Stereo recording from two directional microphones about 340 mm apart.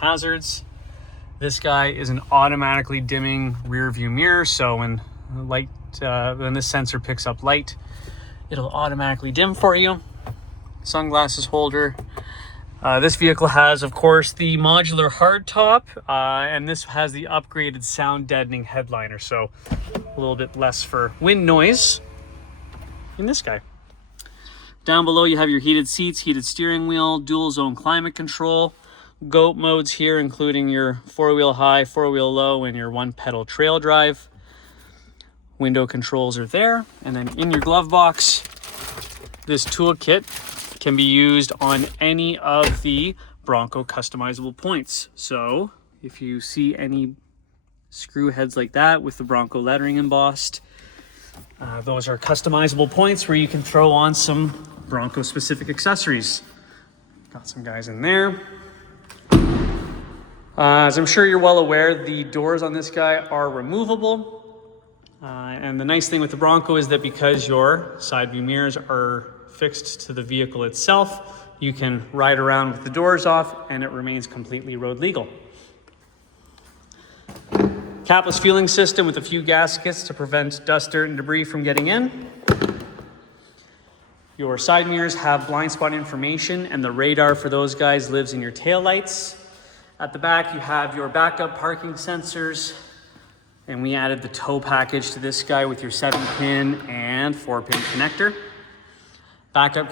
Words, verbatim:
hazards. This guy is an automatically dimming rear view mirror, so when light, uh, when this sensor picks up light, it'll automatically dim for you. Sunglasses holder. Uh, this vehicle has, of course, the modular hardtop, uh, and this has the upgraded sound deadening headliner, so a little bit less for wind noise in this guy. Down below you have your heated seats, heated steering wheel, dual zone climate control, GOAT modes here, including your four-wheel high, four-wheel low, and your one-pedal trail drive. Window controls are there, and then in your glove box, this toolkit can be used on any of the Bronco customizable points. So if you see any screw heads like that with the Bronco lettering embossed, uh, those are customizable points where you can throw on some Bronco specific accessories. Got some guys in there. Uh, as I'm sure you're well aware, the doors on this guy are removable. Uh, and the nice thing with the Bronco is that because your side view mirrors are fixed to the vehicle itself, you can ride around with the doors off and it remains completely road legal. Capless fueling system with a few gaskets to prevent dust, dirt, and debris from getting in. Your side mirrors have blind spot information, and the radar for those guys lives in your taillights. At the back, you have your backup parking sensors, and we added the tow package to this guy with your seven pin and four pin connector. Backup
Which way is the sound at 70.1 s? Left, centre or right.
Left.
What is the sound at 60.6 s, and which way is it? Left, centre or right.
A man's voice, centre.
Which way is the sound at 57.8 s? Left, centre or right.
Centre.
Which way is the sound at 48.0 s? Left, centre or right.
Left.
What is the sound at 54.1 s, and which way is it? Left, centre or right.
Speech, centre.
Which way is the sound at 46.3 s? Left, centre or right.
Left.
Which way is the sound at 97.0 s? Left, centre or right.
Centre.